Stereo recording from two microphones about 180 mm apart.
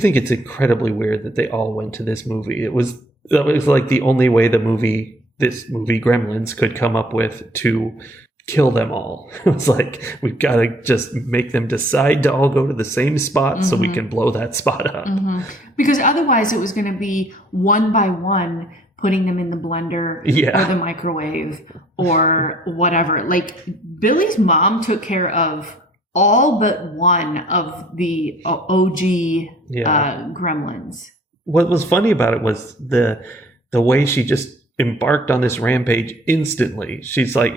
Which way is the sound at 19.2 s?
45° left (ahead or behind).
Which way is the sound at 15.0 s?
45° left (ahead or behind).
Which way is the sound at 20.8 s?
45° left (ahead or behind).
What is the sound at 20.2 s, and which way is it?
Speech, 10° left (ahead or behind).